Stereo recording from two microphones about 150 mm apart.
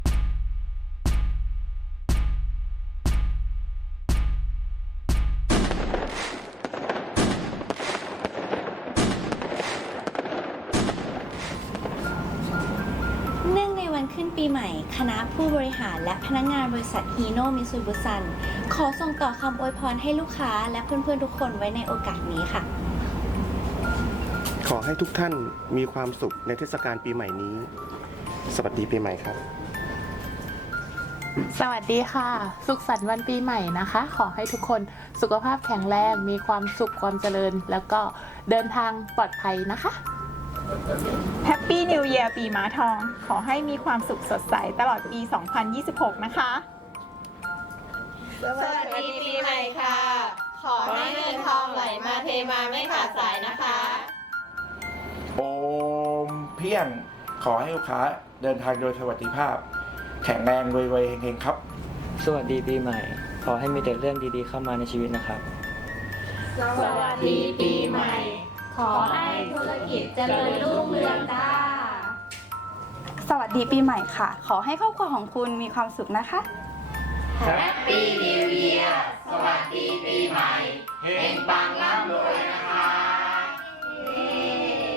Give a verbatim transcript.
ขึ้นปีใหม่คณะผู้บริหารและพนักงานบริษัทฮีโน่มิตซูบิซันขอส่งต่อคำอวยพรให้ลูกค้าและเพื่อนๆทุกคนไว้ในโอกาสนี้ค่ะขอให้ทุกท่านมีความสุขในเทศกาลปีใหม่นี้สวัสดีปีใหม่ครับสวัสดีค่ะสุขสันต์วันปีใหม่นะคะขอให้ทุกคนสุขภาพแข็งแรงมีความสุขความเจริญแล้วก็เดินทางปลอดภัยนะคะแฮปปี้นิวเยียร์ปีม้าทองขอให้มีความสุขสดใสตลอดปีสองพันยี่สิบหกนะคะสวัสดีปีใหม่ค่ะขอให้เงินทองไหลมาเทมาไม่ขาดสายนะคะโอมเพียงขอให้ลูกค้าเดินทางโดยสวัสดิภาพแข็งแรงรวยๆเฮงๆครับสวัสดีปีใหม่ขอให้มีแต่เรื่องดีๆเข้ามาในชีวิตนะครับสวัสดีปีใหม่ขอให้ธุรกิจเจริญรุ่งเรืองจ้าสวัสดีปีใหม่ค่ะขอให้ครอบครัวของคุณมีความสุขนะคะ Happy New Year สวัสดีปีใหม่เฮงปังร่ำรวยนะคะ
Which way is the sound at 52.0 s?
45° left (ahead or behind).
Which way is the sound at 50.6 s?
20° left (ahead or behind).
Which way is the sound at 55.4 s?
5° right (ahead or behind).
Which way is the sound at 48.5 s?
20° left (ahead or behind).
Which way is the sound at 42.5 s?
Centre (ahead or behind).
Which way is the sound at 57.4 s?
Centre (ahead or behind).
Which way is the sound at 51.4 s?
20° left (ahead or behind).